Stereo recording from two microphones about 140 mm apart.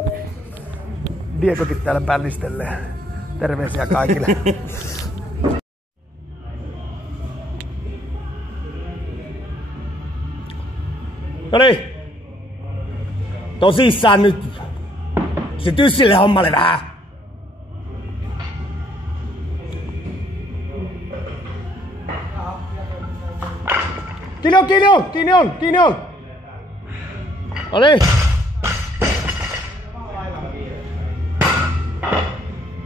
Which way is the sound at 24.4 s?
30° left (ahead or behind).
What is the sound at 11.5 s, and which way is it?
Speech, 40° left (ahead or behind).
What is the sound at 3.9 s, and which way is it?
A man's voice, 10° left (ahead or behind).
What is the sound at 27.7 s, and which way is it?
Speech, 35° left (ahead or behind).